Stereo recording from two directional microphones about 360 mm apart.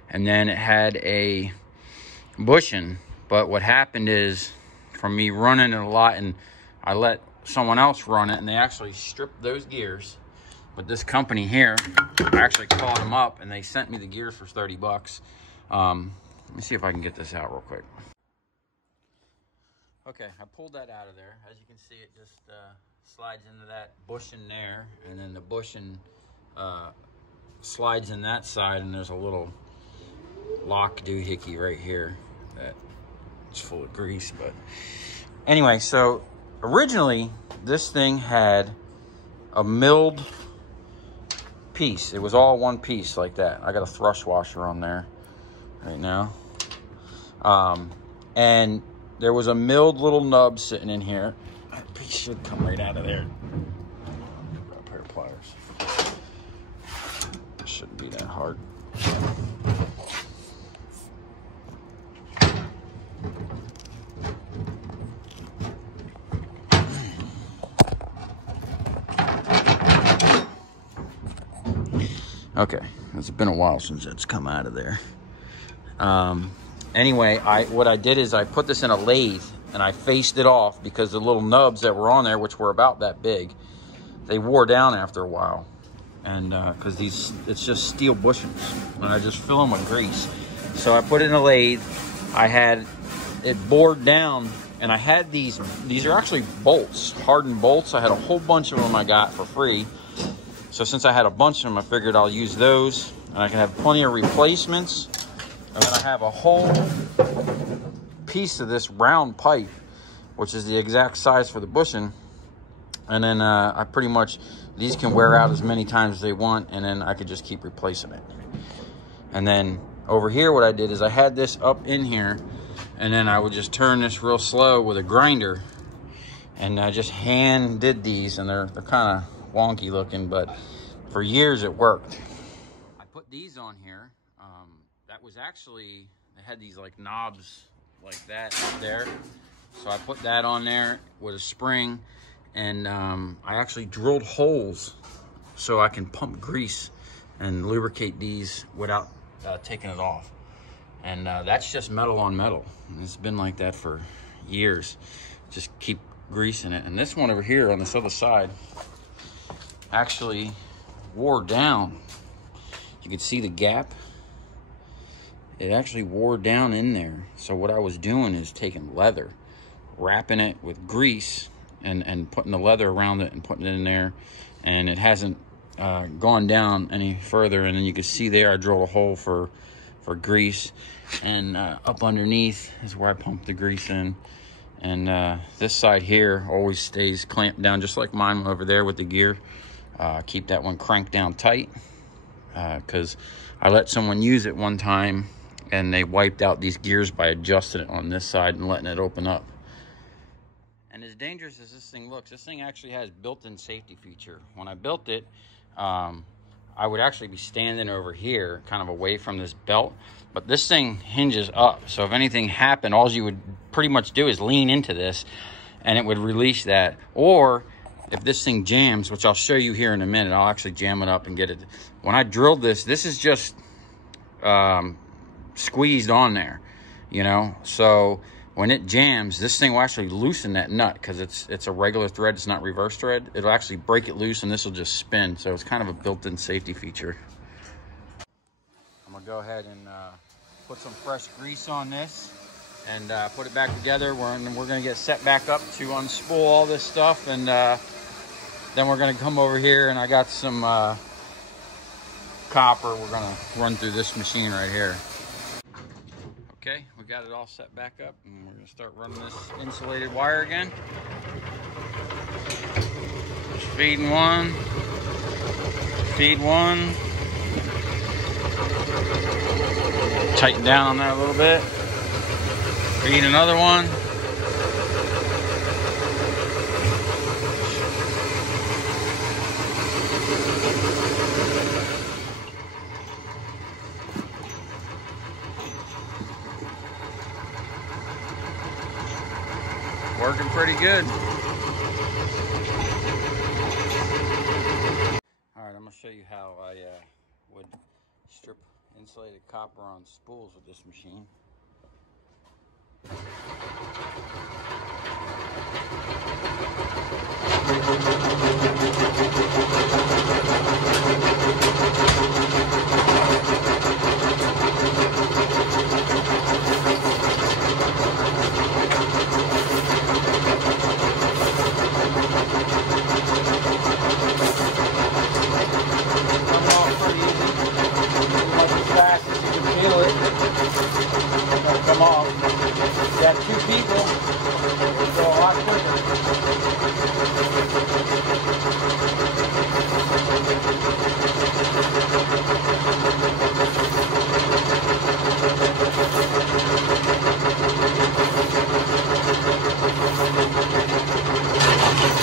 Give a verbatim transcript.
and then it had a bushing. But what happened is, from me running it a lot, and I let someone else run it, and they actually stripped those gears. But this company here, I actually called them up, and they sent me the gears for thirty bucks. Um, let me see if I can get this out real quick. Okay, I pulled that out of there. As you can see, it just uh, slides into that bushing there, and then the bushing uh, slides in that side, and there's a little lock doohickey right here that is full of grease. But anyway, so originally this thing had a milled piece. It was all one piece like that. I got a thrush washer on there right now, um, and there was a milled little nub sitting in here. That piece should come right out of there. Grab a pair of pliers. It shouldn't be that hard. Okay, it's been a while since it's come out of there. Um, anyway, I what I did is I put this in a lathe and I faced it off because the little nubs that were on there, which were about that big, they wore down after a while. And because uh, these, it's just steel bushings, and I just fill them with grease. So I put it in a lathe. I had it bored down, and I had these. These are actually bolts, hardened bolts. I had a whole bunch of them I got for free. So since I had a bunch of them, I figured I'll use those, and I can have plenty of replacements. And then I have a whole piece of this round pipe, which is the exact size for the bushing. And then uh, I pretty much, these can wear out as many times as they want, and then I could just keep replacing it. And then over here, what I did is I had this up in here, and then I would just turn this real slow with a grinder, and I just hand did these, and they're, they're kind of wonky looking, but for years it worked. I put these on here. Um, that was actually, they had these like knobs like that up there. So I put that on there with a spring, and um, I actually drilled holes so I can pump grease and lubricate these without uh, taking it off. And uh, that's just metal on metal. And it's been like that for years. Just keep greasing it. And this one over here on this other side actually wore down. You can see the gap. It actually wore down in there. So what I was doing is taking leather, wrapping it with grease, and, and putting the leather around it and putting it in there. And it hasn't uh, gone down any further. And then you can see there, I drilled a hole for, for grease. And uh, up underneath is where I pump the grease in. And uh, this side here always stays clamped down, just like mine over there with the gear. Uh, keep that one cranked down tight, because uh, I let someone use it one time and they wiped out these gears by adjusting it on this side and letting it open up. And as dangerous as this thing looks, this thing actually has built-in safety feature. When I built it, um, I would actually be standing over here, kind of away from this belt, but this thing hinges up. So if anything happened, all you would pretty much do is lean into this and it would release that. Or if this thing jams, which I'll show you here in a minute, I'll actually jam it up and get it. When I drilled this, this is just um, squeezed on there, you know? So when it jams, this thing will actually loosen that nut because it's it's a regular thread, it's not reverse thread. It'll actually break it loose and this will just spin. So it's kind of a built-in safety feature. I'm gonna go ahead and uh, put some fresh grease on this and uh, put it back together. We're, we're gonna get set back up to unspool all this stuff, and uh, then we're gonna come over here and I got some uh, copper. We're gonna run through this machine right here. Okay, we got it all set back up and we're gonna start running this insulated wire again. Just feeding one, feed one. Tighten down on that a little bit. Feed another one. Working pretty good. All right, I'm gonna show you how I uh, would strip insulated copper on spools with this machine. Come off. You got two people, it'll go a lot quicker.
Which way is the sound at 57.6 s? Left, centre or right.
Centre.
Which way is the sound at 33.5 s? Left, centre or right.
Centre.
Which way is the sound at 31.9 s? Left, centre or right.
Centre.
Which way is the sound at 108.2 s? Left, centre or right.
Centre.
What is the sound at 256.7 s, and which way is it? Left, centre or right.
Speech, centre.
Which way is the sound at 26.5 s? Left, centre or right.
Centre.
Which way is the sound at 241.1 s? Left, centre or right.
Centre.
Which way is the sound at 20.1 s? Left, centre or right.
Centre.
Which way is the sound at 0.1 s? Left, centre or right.
Centre.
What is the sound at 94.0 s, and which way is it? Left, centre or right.
A man's voice, centre.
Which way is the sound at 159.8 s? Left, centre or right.
Centre.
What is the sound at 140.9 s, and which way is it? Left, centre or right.
Speech, centre.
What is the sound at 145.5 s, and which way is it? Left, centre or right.
Speech, centre.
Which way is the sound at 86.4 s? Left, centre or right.
Left.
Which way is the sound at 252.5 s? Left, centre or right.
Centre.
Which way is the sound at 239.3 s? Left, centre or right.
Centre.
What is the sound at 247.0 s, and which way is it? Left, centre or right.
Speech, centre.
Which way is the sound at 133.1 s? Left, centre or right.
Centre.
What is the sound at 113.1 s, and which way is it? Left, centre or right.
A man's voice, centre.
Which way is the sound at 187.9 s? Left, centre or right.
Centre.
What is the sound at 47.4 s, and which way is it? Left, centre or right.
Speech, centre.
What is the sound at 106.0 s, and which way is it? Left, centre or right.
A man's voice, centre.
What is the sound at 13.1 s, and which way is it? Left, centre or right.
Speech, centre.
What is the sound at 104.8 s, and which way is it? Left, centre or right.
Speech, left.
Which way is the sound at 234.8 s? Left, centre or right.
Centre.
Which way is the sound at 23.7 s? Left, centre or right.
Centre.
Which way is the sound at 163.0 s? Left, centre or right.
Centre.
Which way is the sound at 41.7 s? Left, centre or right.
Centre.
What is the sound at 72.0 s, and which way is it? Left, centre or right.
Speech, centre.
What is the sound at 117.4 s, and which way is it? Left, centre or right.
A man's voice, centre.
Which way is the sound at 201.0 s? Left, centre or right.
Centre.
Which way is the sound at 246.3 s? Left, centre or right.
Left.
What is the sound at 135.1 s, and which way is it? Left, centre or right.
A man's voice, centre.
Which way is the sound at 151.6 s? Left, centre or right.
Centre.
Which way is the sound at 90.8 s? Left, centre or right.
Centre.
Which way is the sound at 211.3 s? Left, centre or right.
Centre.